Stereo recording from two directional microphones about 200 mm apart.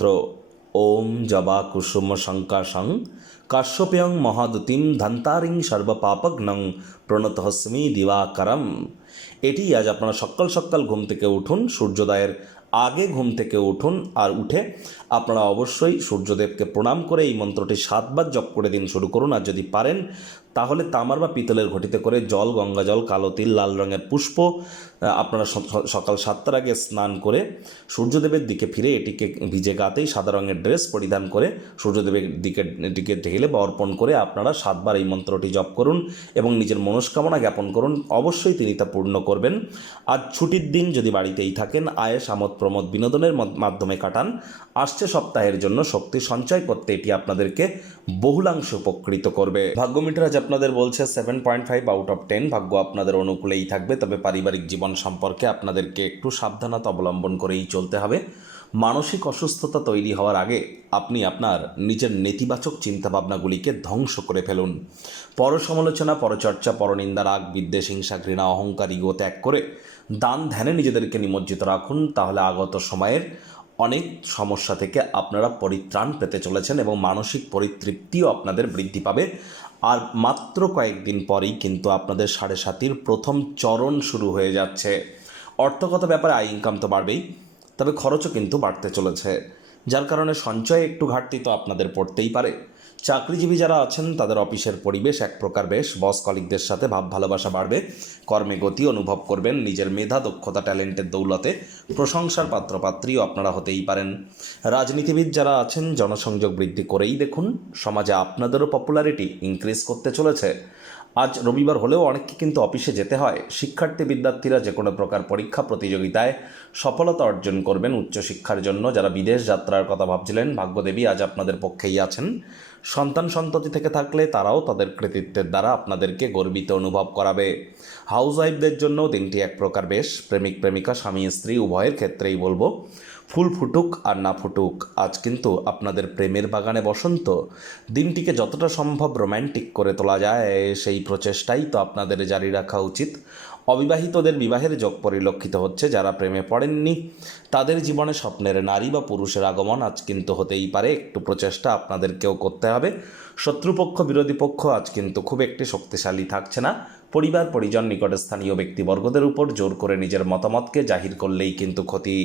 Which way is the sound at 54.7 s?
30° right (ahead or behind).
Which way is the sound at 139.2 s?
20° right (ahead or behind).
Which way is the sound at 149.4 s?
20° right (ahead or behind).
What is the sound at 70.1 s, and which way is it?
A man's voice, 15° right (ahead or behind).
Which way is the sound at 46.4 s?
15° right (ahead or behind).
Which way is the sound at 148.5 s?
35° right (ahead or behind).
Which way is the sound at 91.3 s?
30° right (ahead or behind).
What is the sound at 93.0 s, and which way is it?
Speech, 20° right (ahead or behind).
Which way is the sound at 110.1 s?
10° right (ahead or behind).